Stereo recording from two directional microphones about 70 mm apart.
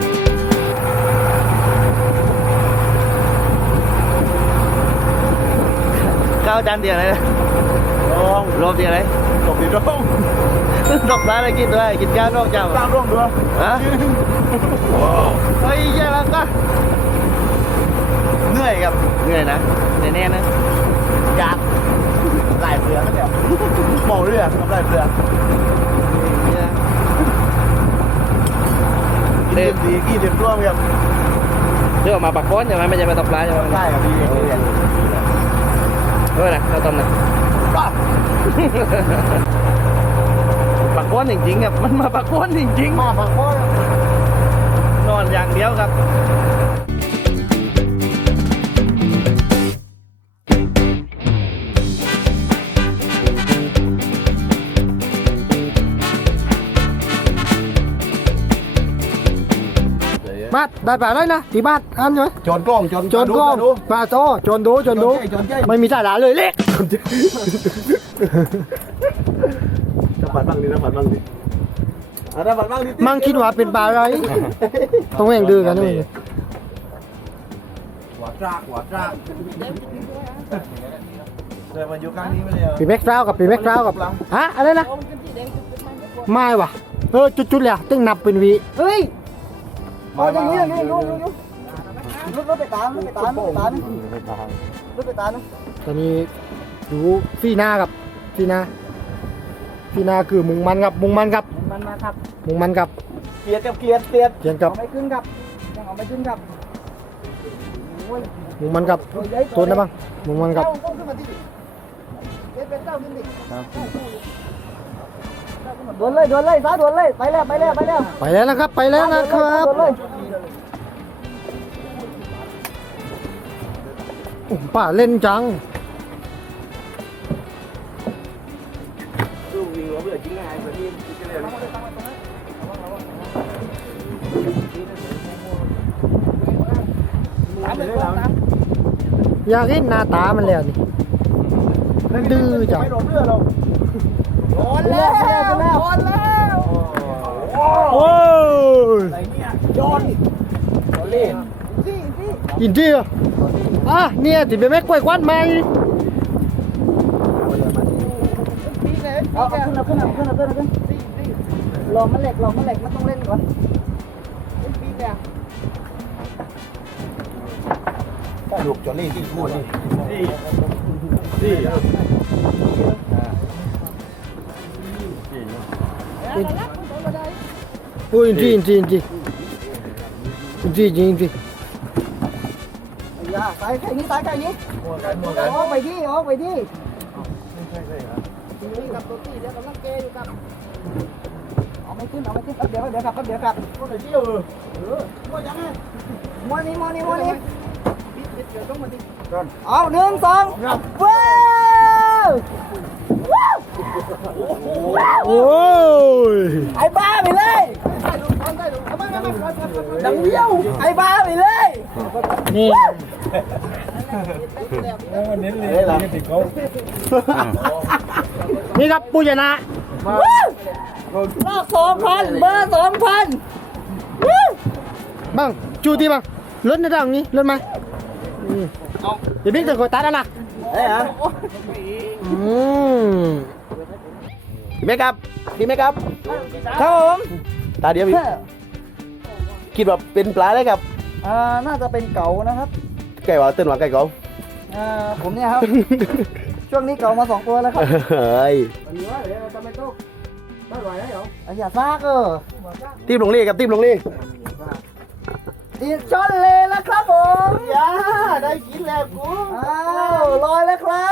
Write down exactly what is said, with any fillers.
cao chăn tiền này không rộp tiền đấy rộp tiền đâu rộp ra là kia tôi kia cao đâu chào cao đâu được hả ôi da là ta người gặp người nè để nè nữa chặt lại vừa nó đẹp màu đi à lại vừa điểm gì kia điểm luôn kìa chứ mà bạc phốt nhưng mà bây giờ phải tập lại cho lại thôi nè cao tông này bạc phốtจริงๆครับมันมาบากโค้นจริงๆมาบากโค้นนอนอย่างเดียวครับบาทได้ป่าได้นะกี่บาทอันใช่ไหมจนกล้องจนจนกล้องป่าโตจนดูจนดูไม่มีสาระเลยเล็กน้ำมันบ้างดิน้ำมันบ้างดิน้ำมันบ้างดิมั่งคิดว่าเป็นปลาอะไรต้องแข่งดื้อกันนี่หัวตรากหัวตรากเดินมาอยู่ข้างนี้ไม่เลยปีแม็กซ์เท้ากับปีแม็กซ์เท้ากับฮะอะไรนะไม่ว่ะเออจุดๆเลยตึ้งนับเป็นวีเฮ้ยมาอย่างนี้อย่างนี้รู้รู้รู้รถรถไปตามรถไปตามรถไปตามรถไปตามตอนนี้ดูฟีนากับฟีนาฟีนาคือมุงมันกับมุงมันกับมุงมันมาครับมุงมันกับเกียร์กับเกียร์เกียร์เกียร์กับไม่ขึ้นกับยังเอาไม่ขึ้นกับมุงมันกับตัวนะบ้างมุงมันกับโดนเลยโดนเลยซ้ายโดนเลยไปแล้วไปแล้วไปแล้วไปแล้วนะครับไปแล้วนะครับโอ้ป่าเล่นจังอยากเห็นหน้าตามันแล้วนี่มันดื้อจังโดนแล้วโดนแล้วโอ้ยอะไรเนี่ยโดนโดนเล่นอินเดียอ่ะเนี่ยติดไปแม่กล้วยควันไหมเอาขึ้นเอาขึ้นเอาขึ้นเอาขึ้นเอาขึ้นลองมันเหล็กลองมันเหล็กมันต้องเล่นก่อนเล่นปีกเนี่ยลูกจอรี่ที่พูดนี่นี่โอ้ยจริงจริงจริงจริงจริงจริงอย่าสายแค่นี้สายแค่นี้ออกไปดิออกไปดินี่กับตัวตีเดี๋ยวกำลังเกยอยู่กับเอาไม่ขึ้นเอาไม่ขึ้นเดี๋ยวเดี๋ยวกลับเดี๋ยวกลับก็เลยเที่ยวเออเออมัวยังไงมัวนี่มัวนี่มัวนี่เอาหนึ่งสองว้าวโอ้ยไอ้บ้าไปเลยดังเดียวไอ้บ้าไปเลยนี่นี่ครับผู้ชนะรอบสองพันเบอร์สองพันบังจูตีบังล้นในดังนี้ล้นไหมเดี๋ยวบิ๊กจะกดตัดแล้วนะเอ้ยฮะอืมพี่เมครับพี่เมครับครับผมตาเดียวพี่คิดว่าเป็นปลาอะไรครับอ่าน่าจะเป็นเก๋านะครับไก่ว่าตื่นว่าไก่เก๋าอ่าผมเนี่ยครับช่วงนี้เก๋ามาสองตัวแล้วครับเฮ้ยวันนี้ว่าเดี๋ยวทำไมตุ๊กได้ไหวได้เหรออย่าซากเออทีมลงเล่กับทีมลงเล่อีช้อนเลยแล้วครับผมย่าได้กินแล้วกูอ้าวลอยแล้วครับ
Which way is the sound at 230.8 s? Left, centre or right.
Right.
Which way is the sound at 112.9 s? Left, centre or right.
Right.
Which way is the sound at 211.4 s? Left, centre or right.
Right.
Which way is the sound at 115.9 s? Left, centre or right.
Centre.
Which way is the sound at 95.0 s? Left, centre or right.
Centre.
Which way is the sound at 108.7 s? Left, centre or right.
Centre.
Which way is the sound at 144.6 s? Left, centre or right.
Right.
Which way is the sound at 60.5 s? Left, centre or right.
Centre.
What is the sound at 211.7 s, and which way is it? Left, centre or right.
Chop, centre.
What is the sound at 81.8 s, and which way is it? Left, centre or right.
Speech, right.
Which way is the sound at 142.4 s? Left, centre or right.
Centre.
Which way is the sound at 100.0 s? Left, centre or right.
Centre.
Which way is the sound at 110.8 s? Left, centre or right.
Centre.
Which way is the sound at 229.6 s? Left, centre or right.
Centre.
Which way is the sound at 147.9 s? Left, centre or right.
Centre.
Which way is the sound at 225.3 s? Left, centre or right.
Centre.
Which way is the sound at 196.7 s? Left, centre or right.
Centre.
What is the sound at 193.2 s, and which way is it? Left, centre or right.
Speech, centre.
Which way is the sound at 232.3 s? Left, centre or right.
Centre.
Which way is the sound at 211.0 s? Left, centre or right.
Right.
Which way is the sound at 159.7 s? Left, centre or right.
Centre.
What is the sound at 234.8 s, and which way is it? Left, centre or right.
Speech, centre.